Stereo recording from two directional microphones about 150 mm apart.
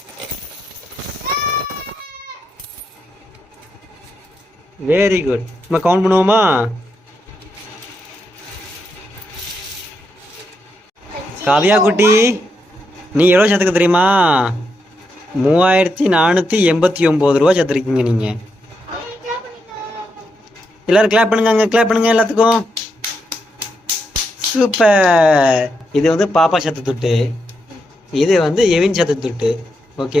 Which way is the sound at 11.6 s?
15° right (ahead or behind).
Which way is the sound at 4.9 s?
15° right (ahead or behind).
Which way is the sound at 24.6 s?
10° right (ahead or behind).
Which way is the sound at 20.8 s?
5° right (ahead or behind).